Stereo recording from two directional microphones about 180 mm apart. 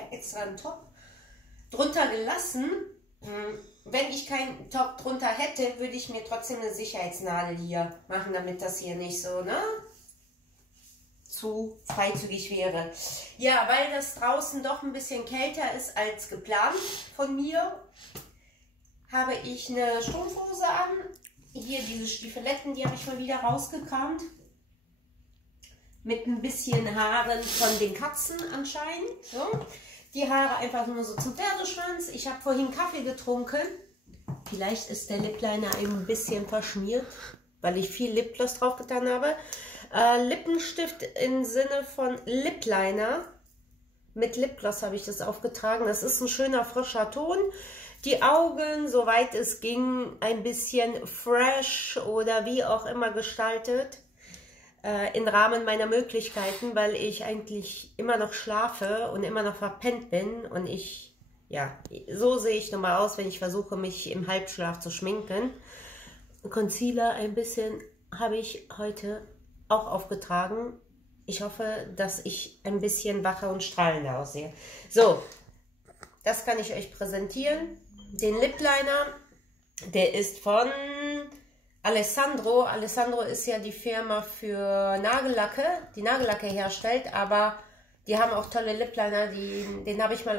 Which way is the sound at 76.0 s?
10° left (ahead or behind).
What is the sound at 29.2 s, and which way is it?
Speech, 25° left (ahead or behind).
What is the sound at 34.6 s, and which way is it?
Speech, 20° left (ahead or behind).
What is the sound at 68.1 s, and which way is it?
A woman's voice, 5° left (ahead or behind).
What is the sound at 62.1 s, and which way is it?
Speech, 10° left (ahead or behind).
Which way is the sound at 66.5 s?
10° left (ahead or behind).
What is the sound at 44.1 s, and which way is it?
Speech, 10° left (ahead or behind).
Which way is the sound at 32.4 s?
20° left (ahead or behind).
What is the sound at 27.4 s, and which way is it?
Speech, 25° left (ahead or behind).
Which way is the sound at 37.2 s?
10° left (ahead or behind).